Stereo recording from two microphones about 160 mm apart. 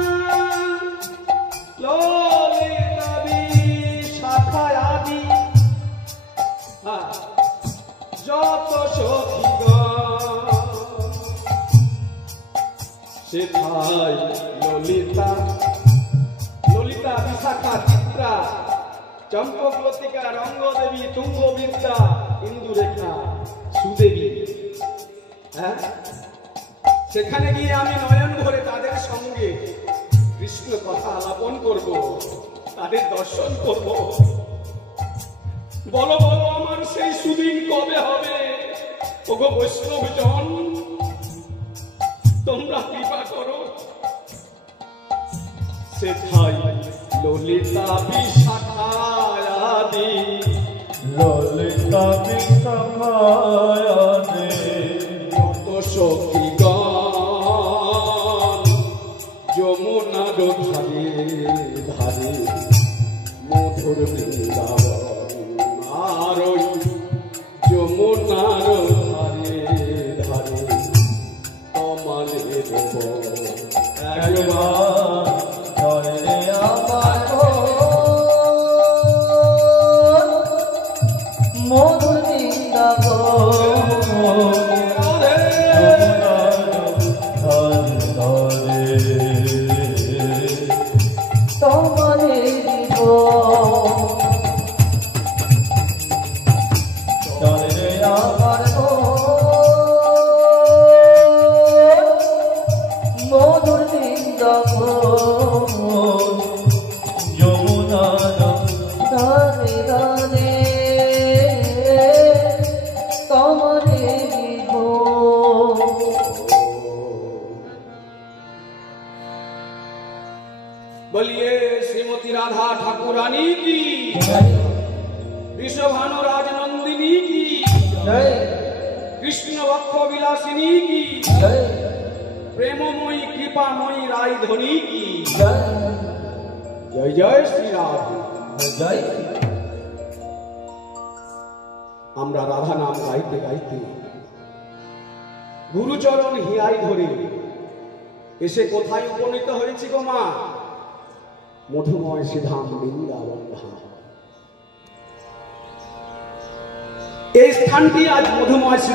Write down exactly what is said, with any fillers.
যত সখীগণ সেথায় ললিতা ললিতা বিশাখা চিত্রা চম্পক লতিকা রঙ্গদেবী তুঙ্গবিদ্যা ইন্দুরেখা সুদেবী হ্যাঁ সেখানে গিয়ে আমি নয়ন ভরে তাদের সঙ্গে কৃষ্ণ কথা আলাপন করব, তাদের দর্শন করব। বলো বলো আমার সেই সুদিন কবে হবে? ওগো বৈষ্ণব জন, তোমরা কৃপা করো। সেথায় ললিতা বিশাখায়াদি ললিতা বিশাখায়াদি যত সখীগণ যমুনার ধারে ধারে মধুর বৃন্দাবন আর যমুনার ধারে ধারে তমালের একবার ধরে আমার মধুর বৃন্দাবন बोलिए श्रीमती राधा ठाकुरानी की विश्वभानु राजनंदिनी की कृष्ण वक्ष विलासिनी की प्रेममयी कृपामयी रायधनी की जय जय श्री राधे जय। আমরা রাধা নাম গাইতে গাইতে গুরুচরণ হিয়াই ধরে এসে কোথায় উপনীত হয়েছি গো মা? মধুময় শ্রীধাম বৃন্দাবন ধাম। এই স্থানটি আজ মধুময়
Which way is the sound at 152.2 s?
55° left (ahead or behind).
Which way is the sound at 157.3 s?
55° left (ahead or behind).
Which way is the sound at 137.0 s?
55° left (ahead or behind).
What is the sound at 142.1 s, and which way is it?
A man's voice, 55° left (ahead or behind).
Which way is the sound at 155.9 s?
35° left (ahead or behind).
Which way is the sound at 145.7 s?
55° left (ahead or behind).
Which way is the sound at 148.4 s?
55° left (ahead or behind).